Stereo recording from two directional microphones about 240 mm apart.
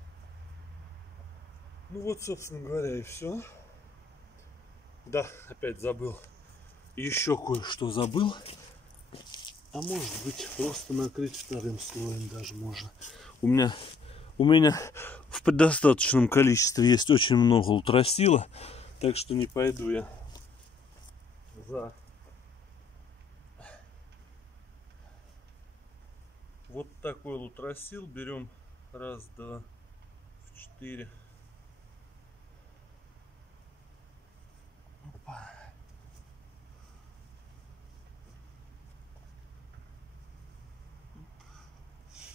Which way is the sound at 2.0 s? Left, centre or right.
Centre.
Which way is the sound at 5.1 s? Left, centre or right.
Centre.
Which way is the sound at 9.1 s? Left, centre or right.
Centre.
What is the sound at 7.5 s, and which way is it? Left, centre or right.
Speech, left.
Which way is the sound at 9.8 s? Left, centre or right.
Centre.